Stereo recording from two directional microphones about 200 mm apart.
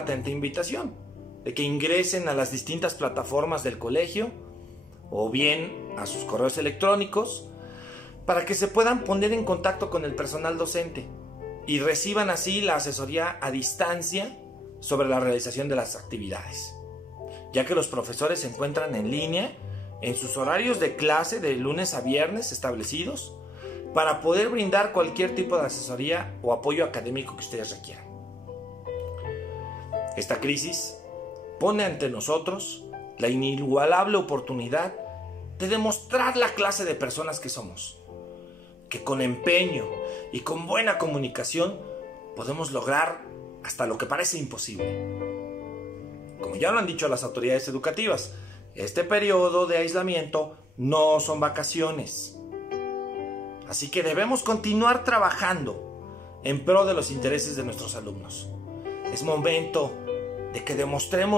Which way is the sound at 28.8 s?
45° left (ahead or behind).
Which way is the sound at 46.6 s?
10° left (ahead or behind).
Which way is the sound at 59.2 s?
10° left (ahead or behind).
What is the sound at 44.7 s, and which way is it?
Speech, 45° left (ahead or behind).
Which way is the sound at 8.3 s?
10° left (ahead or behind).